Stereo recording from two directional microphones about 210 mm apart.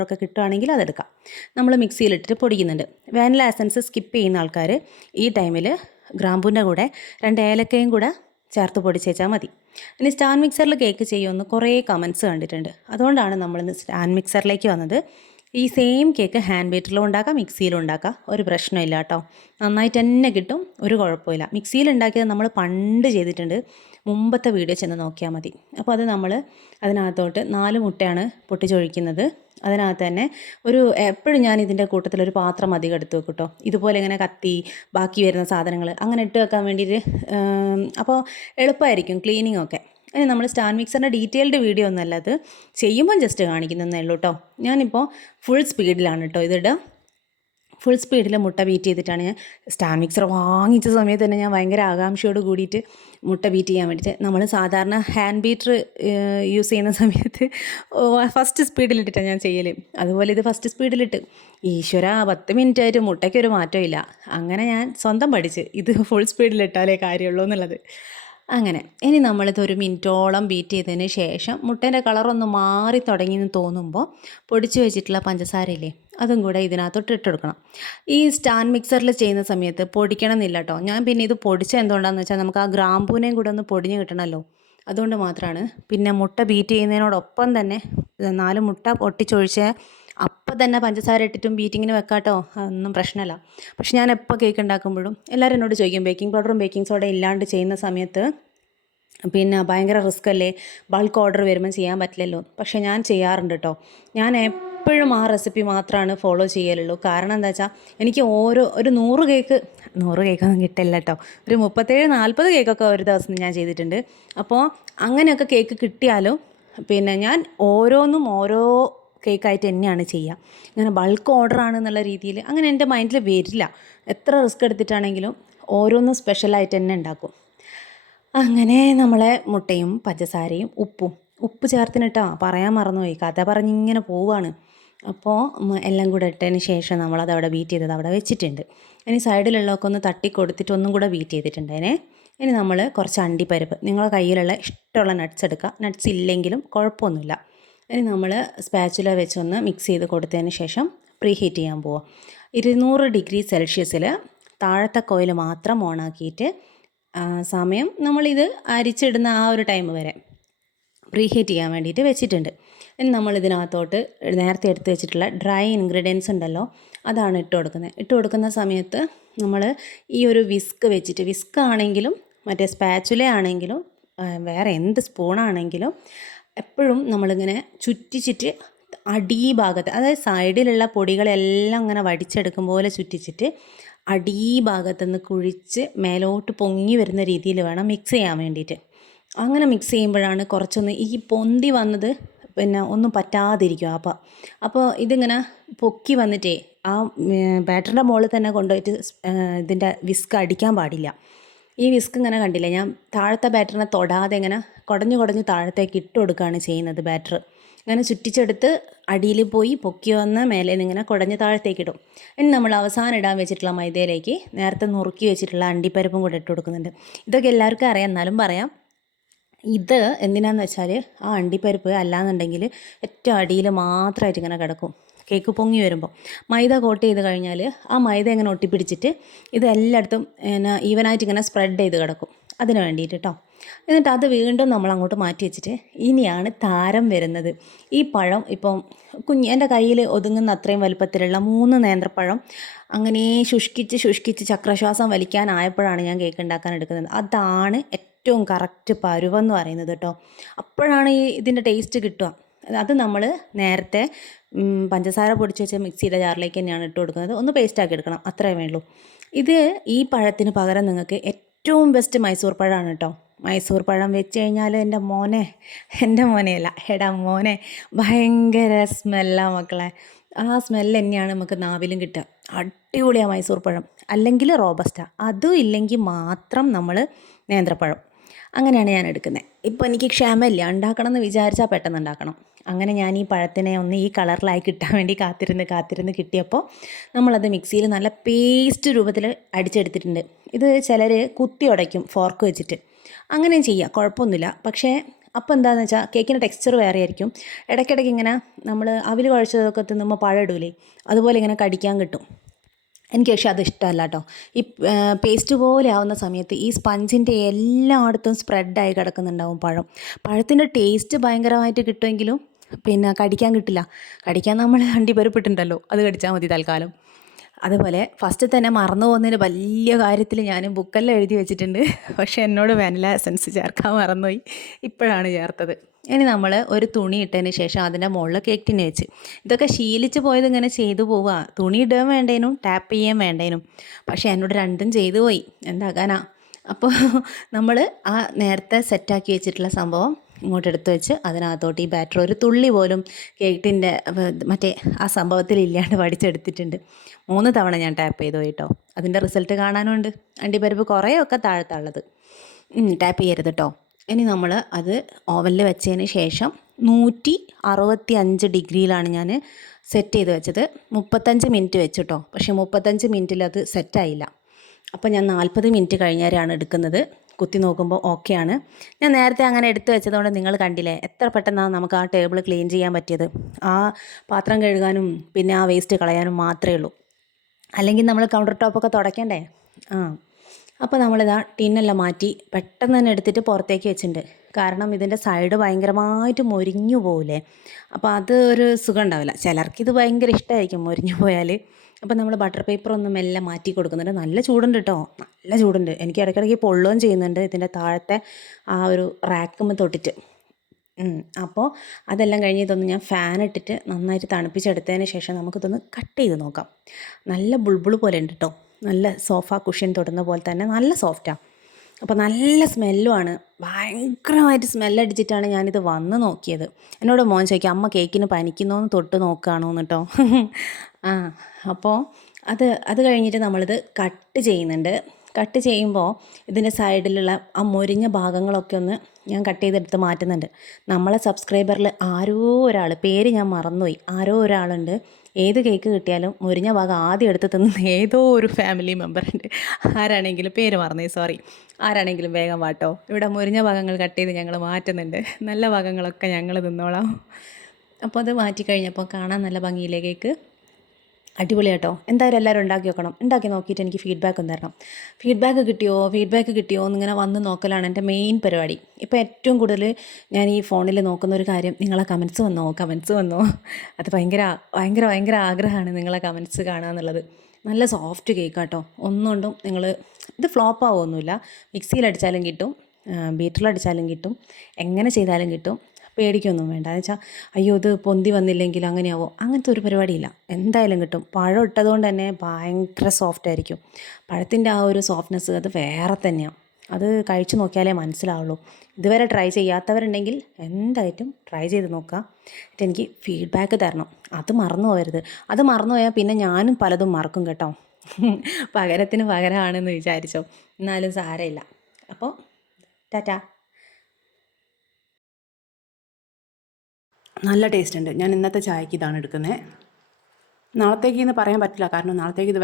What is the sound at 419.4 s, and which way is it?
A woman's voice, 45° left (ahead or behind).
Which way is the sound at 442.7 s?
45° left (ahead or behind).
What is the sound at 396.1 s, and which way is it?
Speech, 40° left (ahead or behind).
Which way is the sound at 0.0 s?
40° left (ahead or behind).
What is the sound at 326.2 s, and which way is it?
Speech, 40° left (ahead or behind).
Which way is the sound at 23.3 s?
40° left (ahead or behind).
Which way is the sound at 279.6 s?
45° left (ahead or behind).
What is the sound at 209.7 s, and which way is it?
A woman's voice, 35° left (ahead or behind).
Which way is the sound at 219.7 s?
40° left (ahead or behind).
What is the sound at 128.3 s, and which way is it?
Speech, 35° left (ahead or behind).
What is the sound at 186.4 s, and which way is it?
Speech, 35° left (ahead or behind).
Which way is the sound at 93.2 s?
35° left (ahead or behind).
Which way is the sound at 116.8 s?
40° left (ahead or behind).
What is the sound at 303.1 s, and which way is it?
A woman's voice, 35° left (ahead or behind).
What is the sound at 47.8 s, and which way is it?
Speech, 35° left (ahead or behind).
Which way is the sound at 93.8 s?
50° left (ahead or behind).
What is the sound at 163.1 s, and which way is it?
A woman's voice, 35° left (ahead or behind).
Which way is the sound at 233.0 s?
35° left (ahead or behind).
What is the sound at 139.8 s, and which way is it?
Speech, 35° left (ahead or behind).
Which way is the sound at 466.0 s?
35° left (ahead or behind).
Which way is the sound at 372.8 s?
50° left (ahead or behind).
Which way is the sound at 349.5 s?
45° left (ahead or behind).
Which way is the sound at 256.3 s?
35° left (ahead or behind).